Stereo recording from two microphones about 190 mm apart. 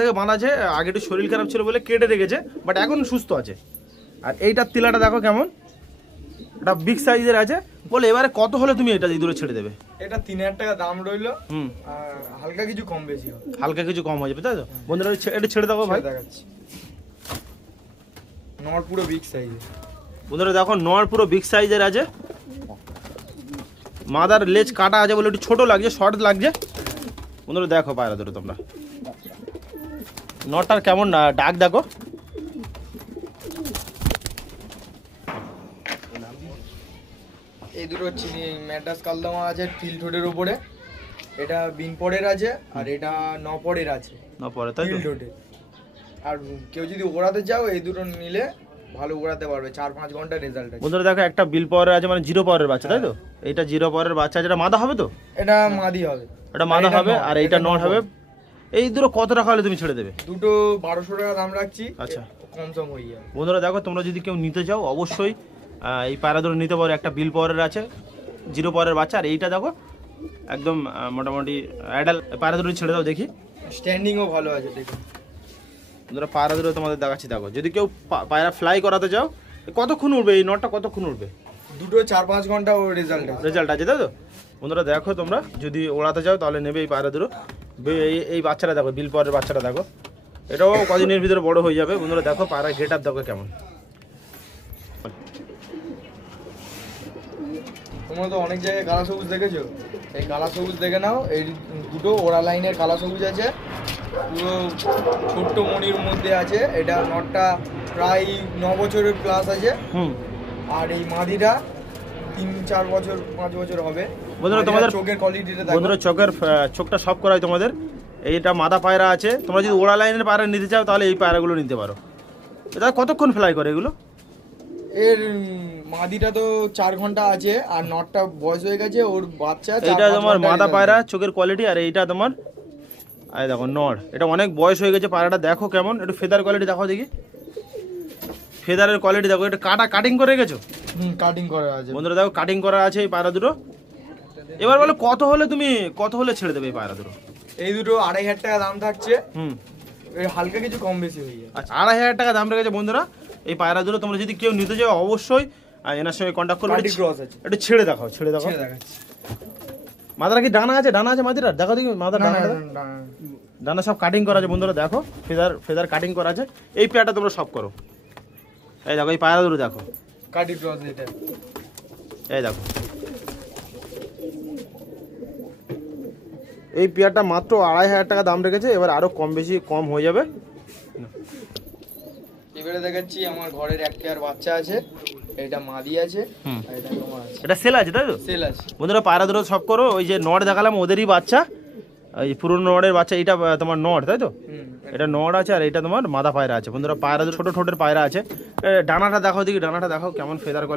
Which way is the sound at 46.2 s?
5° right (ahead or behind).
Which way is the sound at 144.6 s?
5° right (ahead or behind).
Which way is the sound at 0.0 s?
Centre (ahead or behind).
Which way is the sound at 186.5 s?
5° right (ahead or behind).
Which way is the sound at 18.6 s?
60° right (ahead or behind).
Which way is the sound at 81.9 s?
65° right (ahead or behind).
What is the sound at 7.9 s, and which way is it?
A man's voice, centre (ahead or behind).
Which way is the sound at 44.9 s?
15° right (ahead or behind).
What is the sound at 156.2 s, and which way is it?
Speech, 5° left (ahead or behind).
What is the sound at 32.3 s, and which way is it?
Bird, 5° left (ahead or behind).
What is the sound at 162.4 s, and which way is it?
A man's voice, 50° right (ahead or behind).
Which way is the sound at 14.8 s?
10° left (ahead or behind).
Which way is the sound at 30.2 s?
Centre (ahead or behind).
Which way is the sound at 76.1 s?
Centre (ahead or behind).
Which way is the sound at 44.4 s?
Centre (ahead or behind).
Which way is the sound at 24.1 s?
Centre (ahead or behind).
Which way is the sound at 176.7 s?
15° left (ahead or behind).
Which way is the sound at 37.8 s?
10° right (ahead or behind).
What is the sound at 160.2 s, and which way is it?
Speech, 10° left (ahead or behind).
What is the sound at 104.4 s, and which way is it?
Speech, 5° right (ahead or behind).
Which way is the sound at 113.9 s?
5° right (ahead or behind).